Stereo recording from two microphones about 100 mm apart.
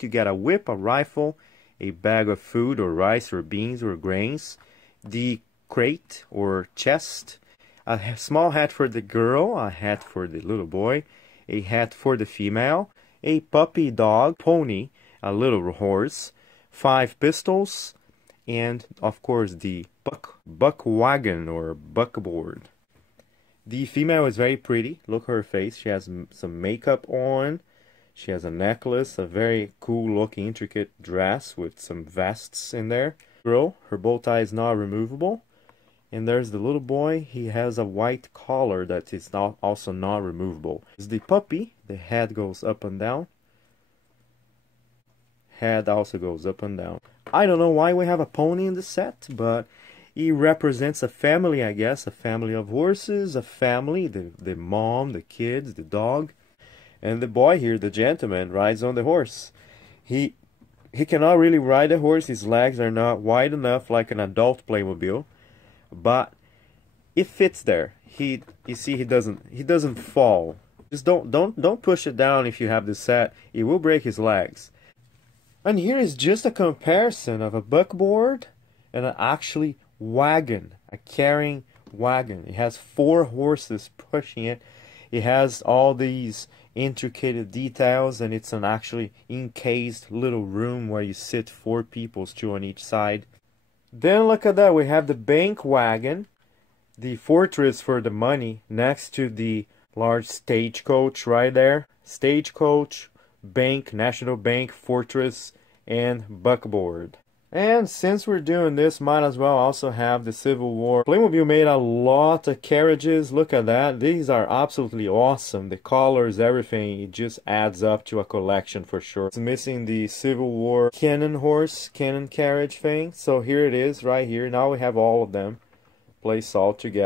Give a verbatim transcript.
to get a whip, a rifle, a bag of food or rice or beans or grains, the crate or chest, a small hat for the girl, a hat for the little boy, a hat for the female, a puppy dog, pony, a little horse, five pistols, and of course the buck, buck wagon or buckboard. The female is very pretty. Look at her face. She has some makeup on. She has a necklace, a very cool looking intricate dress with some vests in there. Girl, her bow tie is not removable. And there's the little boy. He has a white collar that is not, also not removable. There's the puppy. The head goes up and down. Head also goes up and down. I don't know why we have a pony in the set, but he represents a family, I guess. A family of horses, a family, the, the mom, the kids, the dog. And the boy here, the gentleman, rides on the horse. He he cannot really ride a horse. His legs are not wide enough like an adult Playmobil. But it fits there. He, you see, he doesn't he doesn't fall. Just don't don't don't push it down if you have this set. It will break his legs. And here is just a comparison of a buckboard and an actually wagon, a carrying wagon. It has four horses pushing it. It has all these intricate details, and it's an actually encased little room where you sit four people, two on each side. Then look at that, we have the bank wagon, the fortress for the money, next to the large stagecoach right there. Stagecoach, bank, national bank, fortress, and buckboard. And since we're doing this, might as well also have the Civil War. Playmobil made a lot of carriages. Look at that. These are absolutely awesome. The colors, everything, it just adds up to a collection for sure. It's missing the Civil War cannon horse, cannon carriage thing. So here it is right here. Now we have all of them placed all together.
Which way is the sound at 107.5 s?
40° left (ahead or behind).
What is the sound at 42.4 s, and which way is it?
Speech, 35° left (ahead or behind).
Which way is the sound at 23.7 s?
55° left (ahead or behind).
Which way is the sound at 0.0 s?
30° left (ahead or behind).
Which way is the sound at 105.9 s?
30° left (ahead or behind).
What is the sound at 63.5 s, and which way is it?
Speech, 25° left (ahead or behind).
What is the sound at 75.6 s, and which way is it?
Speech, 55° left (ahead or behind).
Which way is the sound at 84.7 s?
40° left (ahead or behind).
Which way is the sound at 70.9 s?
35° left (ahead or behind).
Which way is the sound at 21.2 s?
20° left (ahead or behind).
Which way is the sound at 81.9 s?
45° left (ahead or behind).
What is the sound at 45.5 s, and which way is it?
Speech, 35° left (ahead or behind).